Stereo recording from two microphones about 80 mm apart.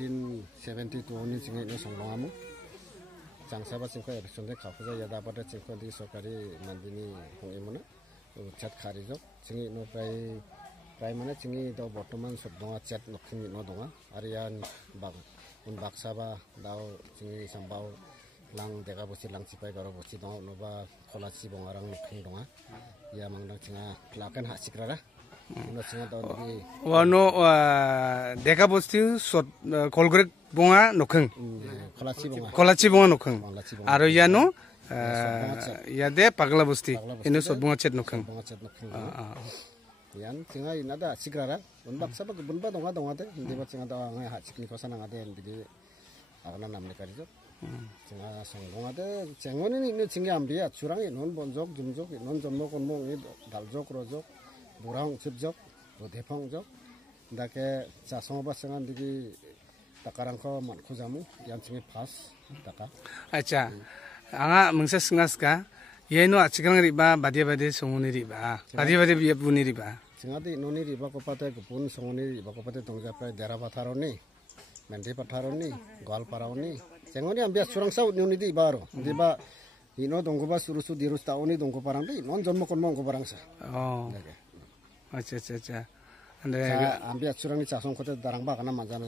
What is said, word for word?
nineteen seventy-two ni singai no songamu changsaba singko sonde khafuja yada pada singko di sokari mandini hongimona chat khari jo singai no prai prai mana singai do bortoman sodonga chat nokhini no donga arian bag un baksaba dao singai sambau lang dega bosi lang sipai garo bosi dong no ba kholasi bongarang nokhing donga ya mangdang singa klakan ha sikrara wano deka bosti sot kolgrek bonga nokheng kolachi bonga nokheng aro yano yade pagla bosti ino sot bonga chet nokheng yan tinga inada sigrara unbak sabak bunba donga donga de deba tinga da ngai ha chikni kosana ngade bidi agna namne karijo tinga song donga de jengoni ni tinga ambia churangi non bonjok jumjok non jomno konmo ni daljok rojok burang chipjok Depong jok, dake casong basengan digi takarang ko man kujamu, yang cingit pas, taka. Acha, anga mengsa sengas ka, ye no acikang riba, badia badia songoni riba, badia badia biar puni riba. Cingati noni riba ko pate kupun songoni riba ko pate tongja pray dera patharoni, menti patharoni, gal paroni, cengoni ambias surang saud noni di baro, di ba. Ino donggoba surusu dirus taoni donggo parang di non jommo kon monggo parang sa. Oh. Acha acha acha. Ande ambia curang ni casong kote darang ba kana manjana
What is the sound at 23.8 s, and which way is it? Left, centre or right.
Speech, right.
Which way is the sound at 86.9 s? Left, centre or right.
Right.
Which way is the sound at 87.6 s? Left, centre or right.
Right.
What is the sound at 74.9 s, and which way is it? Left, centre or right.
Speech, right.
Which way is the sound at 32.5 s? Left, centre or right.
Centre.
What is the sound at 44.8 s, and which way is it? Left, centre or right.
Speech, right.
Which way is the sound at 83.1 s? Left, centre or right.
Right.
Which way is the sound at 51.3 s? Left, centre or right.
Right.